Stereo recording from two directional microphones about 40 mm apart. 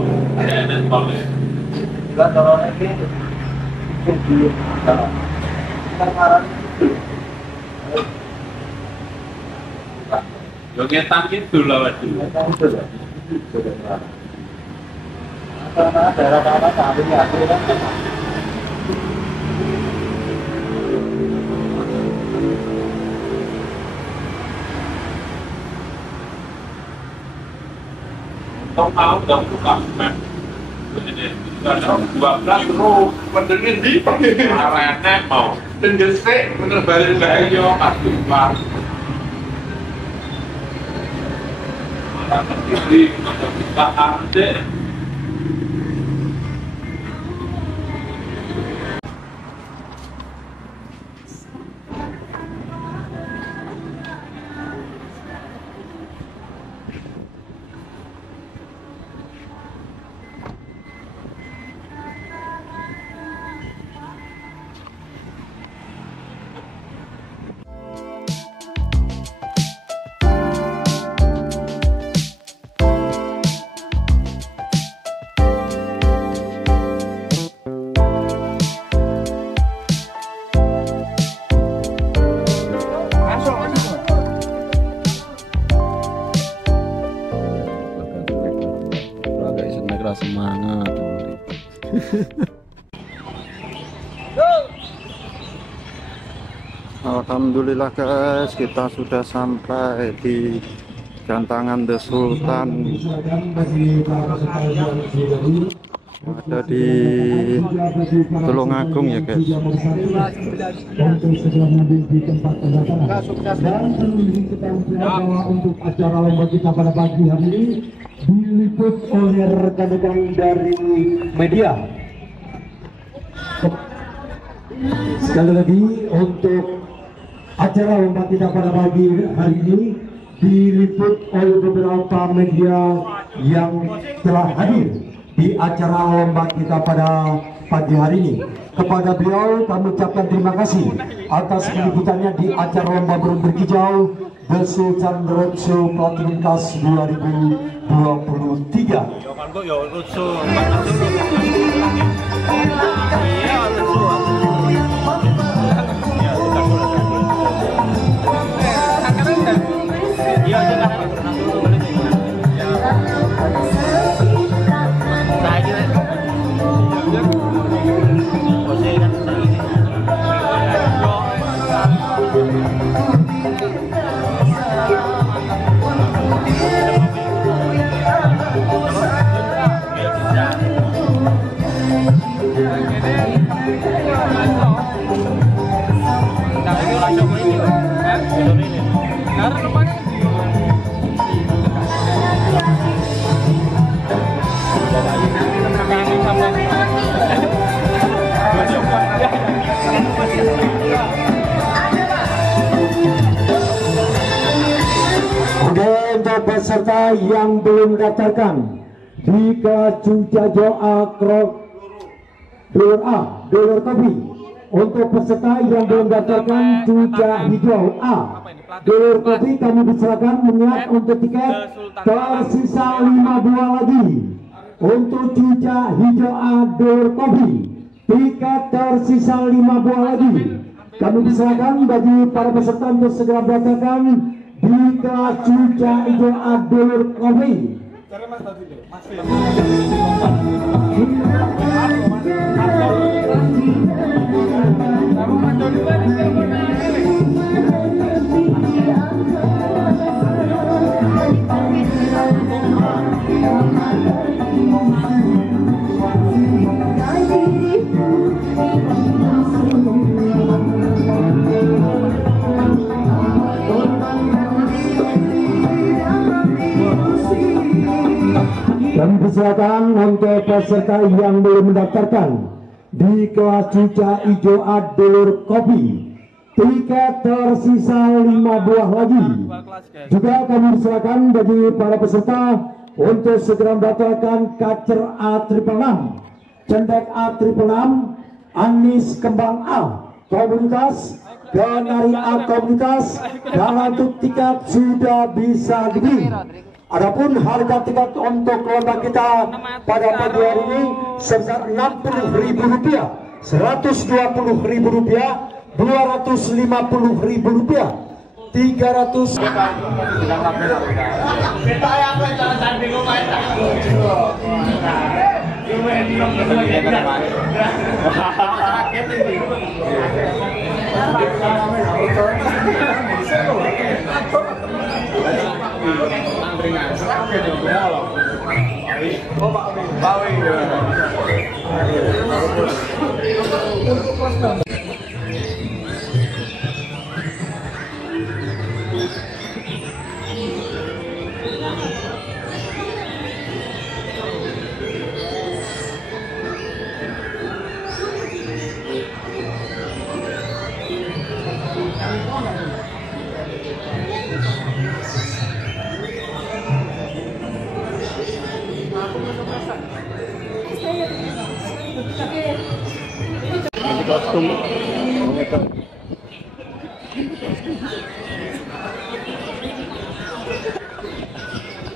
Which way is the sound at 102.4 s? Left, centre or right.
Centre.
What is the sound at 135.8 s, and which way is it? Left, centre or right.
A man's voice, centre.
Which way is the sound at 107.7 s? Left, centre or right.
Centre.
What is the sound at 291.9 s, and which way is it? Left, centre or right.
Music, centre.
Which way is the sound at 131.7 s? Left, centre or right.
Centre.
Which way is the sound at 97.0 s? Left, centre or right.
Centre.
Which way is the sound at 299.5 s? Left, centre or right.
Centre.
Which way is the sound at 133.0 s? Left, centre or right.
Centre.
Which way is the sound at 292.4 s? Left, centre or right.
Centre.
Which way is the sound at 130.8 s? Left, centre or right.
Centre.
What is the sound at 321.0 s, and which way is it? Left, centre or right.
Speech, centre.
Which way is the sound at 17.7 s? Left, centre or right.
Centre.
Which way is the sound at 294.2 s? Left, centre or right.
Centre.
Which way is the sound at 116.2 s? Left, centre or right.
Centre.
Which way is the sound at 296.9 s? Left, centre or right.
Centre.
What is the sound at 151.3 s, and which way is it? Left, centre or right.
Music, centre.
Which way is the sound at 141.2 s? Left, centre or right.
Right.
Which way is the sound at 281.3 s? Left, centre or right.
Right.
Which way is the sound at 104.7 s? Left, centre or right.
Centre.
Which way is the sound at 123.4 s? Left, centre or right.
Left.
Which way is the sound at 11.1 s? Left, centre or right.
Centre.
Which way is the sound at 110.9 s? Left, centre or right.
Centre.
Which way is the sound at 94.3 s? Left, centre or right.
Left.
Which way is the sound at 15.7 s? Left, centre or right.
Centre.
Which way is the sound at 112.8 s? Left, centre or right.
Centre.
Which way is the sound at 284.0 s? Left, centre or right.
Right.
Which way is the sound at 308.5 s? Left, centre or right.
Left.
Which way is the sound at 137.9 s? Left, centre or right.
Centre.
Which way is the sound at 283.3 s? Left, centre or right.
Right.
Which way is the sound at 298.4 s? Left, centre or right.
Left.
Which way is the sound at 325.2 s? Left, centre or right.
Centre.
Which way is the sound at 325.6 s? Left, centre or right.
Centre.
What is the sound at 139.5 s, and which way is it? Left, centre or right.
A man's voice, right.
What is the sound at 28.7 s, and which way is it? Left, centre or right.
Speech, centre.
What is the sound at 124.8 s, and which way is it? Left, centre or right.
A man's voice, centre.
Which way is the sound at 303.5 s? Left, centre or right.
Left.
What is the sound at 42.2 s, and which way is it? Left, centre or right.
Speech, centre.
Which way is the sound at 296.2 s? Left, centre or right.
Right.